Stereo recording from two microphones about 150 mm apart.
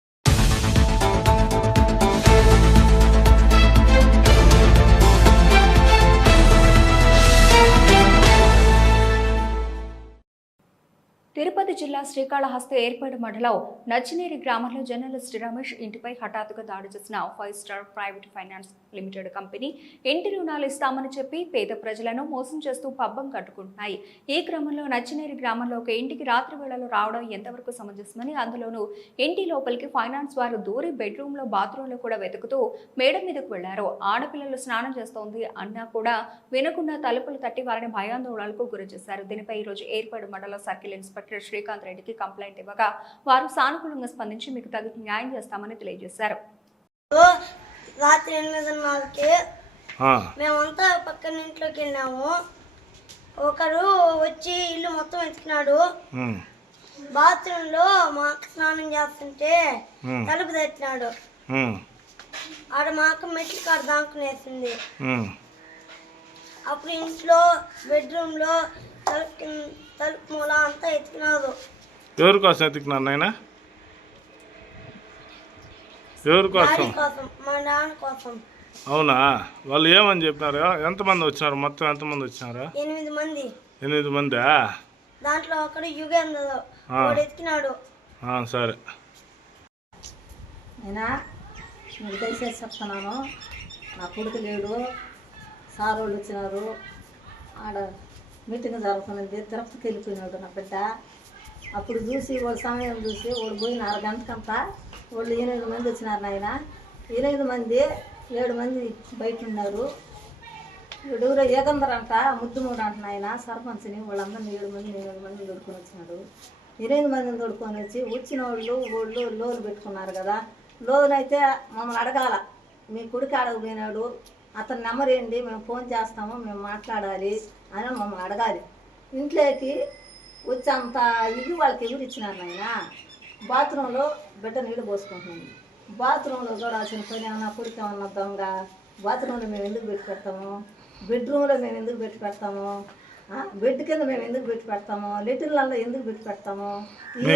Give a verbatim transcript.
తిరుపతి జిల్లా శ్రీకాళహస్తి ఏర్పాటు మండలం నచ్చినేరి గ్రామంలో జర్నలిస్ట్ రమేష్ ఇంటిపై హఠాత్తుగా దాడి చేసిన five star private finance limited company ఇంటి రుణాలు ఇస్తామని చెప్పి పేద ప్రజలను మోసం చేస్తూ పబ్బం కట్టుకుంటున్నాయి. ఈ క్రమంలో నచ్చినేరి గ్రామంలో ఒక ఇంటికి రాత్రి వేళలో రావడం ఎంతవరకు సమంజసమని, అందులోనూ ఇంటి లోపలికి ఫైనాన్స్ వారు దూరి బెడ్రూమ్లో బాత్రూంలో కూడా వెతుకుతూ మేడ మీదకు వెళ్లారు. ఆడపిల్లలు స్నానం చేస్తోంది అన్నా కూడా వినకుండా తలుపులు తట్టి వారిని భయాందోళనలకు గురి చేశారు. దీనిపై ఈరోజు ఏర్పాటు మండల సర్కిల్ ఇన్స్పెక్టర్ శ్రీకాంత్ రెడ్డికి కంప్లైంట్ ఇవ్వగా వారు సానుకూలంగా స్పందించి మీకు తగిన న్యాయం చేస్తామని తెలియజేశారు. రాత్రి ఎనిమిదిన్నరకి మేమంతా పక్కన ఇంట్లోకి వెళ్ళాము. ఒకరు వచ్చి ఇల్లు మొత్తం వెతికినాడు. బాత్రూమ్ లో మా అక్క స్నానం చేస్తుంటే తలుపు తెచ్చినాడు. ఆడ మా అక్క మెట్ల కాడ దాక్కునేసింది. అప్పుడు ఇంట్లో బెడ్రూమ్ లో తలుపు తలుపు మూల అంతా ఎత్తికినాడు. ఎవరి కోసం ఎత్తికినారు నాయన? ఎవరి కోసం? మా నాన్న కోసం. అవునా? వాళ్ళు ఏమని చెప్పినారు? ఎంతమంది వచ్చినారు? మొత్తం ఎంతమంది వచ్చినారు? ఎనిమిది మంది. ఎనిమిది మందా? దాంట్లో ఒకడు యుగేంద్ర ఎత్తికినాడు. సరే నేనా నేను దయచేసి చెప్తున్నాను. నా కొడుకు లేడు, సార్ వాళ్ళు వచ్చినారు. ఆడ మీటింగ్ జరుగుతున్నది, తిరుపతికి వెళ్ళిపోయినాడు నా బిడ్డ. అప్పుడు చూసి వాళ్ళ సమయం చూసి వాళ్ళు పోయిన అరగంటకంతా వాళ్ళు ఎనిమిది మంది వచ్చినారు నాయన. ఎనిమిది మంది ఏడు మంది బయట ఉన్నారు. ఎవరో ఏకందరు అంట ముద్దుమూడు అంట నాయన సర్పంచ్ని వాళ్ళందరినీ ఏడు మంది ఎనిమిది మంది తోడుకొని వచ్చినాడు. ఎనిమిది మందిని తోడుకొని వచ్చి వచ్చిన వాళ్ళు వాళ్ళు లోన్ పెట్టుకున్నారు కదా. లోన్ అయితే మమ్మల్ని అడగాల, మీ కొడుకు అడగపోయినాడు, అతని నెంబర్ ఏంటి, మేము ఫోన్ చేస్తాము, మేము మాట్లాడాలి అని మమ్మల్ని అడగాలి. ఇంట్లోకి వచ్చి అంత ఇది వాళ్ళకి ఎవరు ఇచ్చినారు నాయన. బాత్రూంలో బిడ్డ నీళ్ళు పోసుకుంటుంది. బాత్రూంలో చూడాల్సిన పని ఏమన్నా కొడుకు ఏమన్నా దొంగ. బాత్రూంలో మేము ఎందుకు పెట్టి పెడతాము? బెడ్రూమ్లో మేము ఎందుకు పెట్టి పెడతాము? బెడ్ కింద మేము ఎందుకు పెట్టి పెడతాము? లెటర్లలో ఎందుకు పెట్టి పెడతాము?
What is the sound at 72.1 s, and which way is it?
A man's voice, 5° left (ahead or behind).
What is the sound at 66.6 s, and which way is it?
Music, 30° left (ahead or behind).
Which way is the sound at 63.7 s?
30° left (ahead or behind).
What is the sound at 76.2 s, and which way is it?
A man's voice, 10° left (ahead or behind).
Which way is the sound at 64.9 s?
5° left (ahead or behind).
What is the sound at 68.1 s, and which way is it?
Speech, 35° left (ahead or behind).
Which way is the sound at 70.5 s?
35° left (ahead or behind).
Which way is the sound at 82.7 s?
30° left (ahead or behind).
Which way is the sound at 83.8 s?
10° left (ahead or behind).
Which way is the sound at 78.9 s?
10° left (ahead or behind).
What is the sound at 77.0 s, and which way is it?
Speech, 30° left (ahead or behind).